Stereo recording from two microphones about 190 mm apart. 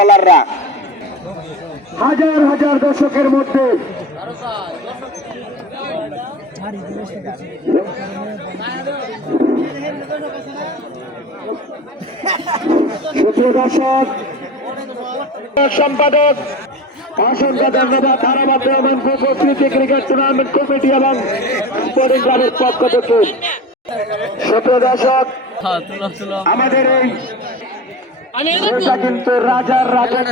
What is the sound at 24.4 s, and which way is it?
Speech, 20° left (ahead or behind).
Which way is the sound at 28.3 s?
40° left (ahead or behind).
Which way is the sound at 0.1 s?
40° left (ahead or behind).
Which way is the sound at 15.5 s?
45° left (ahead or behind).